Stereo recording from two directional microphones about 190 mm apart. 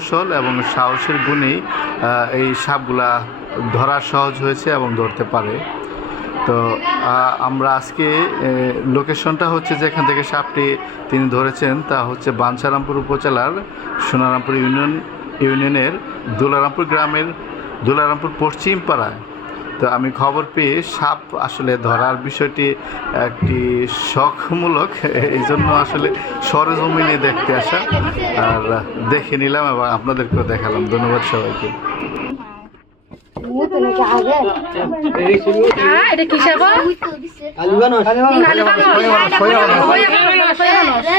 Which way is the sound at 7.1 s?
20° left (ahead or behind).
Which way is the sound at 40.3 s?
35° left (ahead or behind).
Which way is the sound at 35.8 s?
60° left (ahead or behind).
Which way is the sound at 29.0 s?
20° left (ahead or behind).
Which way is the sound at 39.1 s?
10° left (ahead or behind).